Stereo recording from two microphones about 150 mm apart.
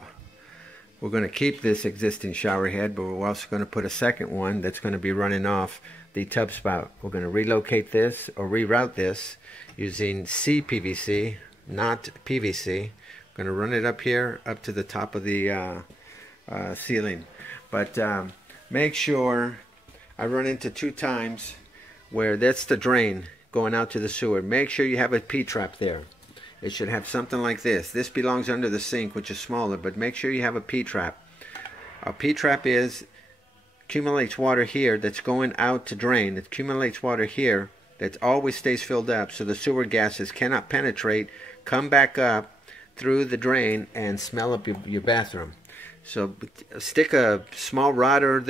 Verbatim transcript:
we're going to keep this existing shower head, but we're also going to put a second one that's going to be running off the tub spout. We're going to relocate this or reroute this using C P V C, not P V C. I'm going to run it up here, up to the top of the uh, uh, ceiling. But um, make sure, I run into two times where that's the drain going out to the sewer. Make sure you have a P-trap there. It should have something like this. This belongs under the sink, which is smaller, but make sure you have a P-trap. A P-trap is, accumulates water here that's going out to drain. It accumulates water here that always stays filled up, so the sewer gases cannot penetrate, come back up through the drain and smell up your, your bathroom. So stick a small rod or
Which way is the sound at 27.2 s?
Centre (ahead or behind).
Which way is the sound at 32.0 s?
Centre (ahead or behind).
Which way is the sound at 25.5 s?
20° left (ahead or behind).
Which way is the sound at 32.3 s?
Centre (ahead or behind).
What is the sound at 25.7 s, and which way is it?
Speech, 35° left (ahead or behind).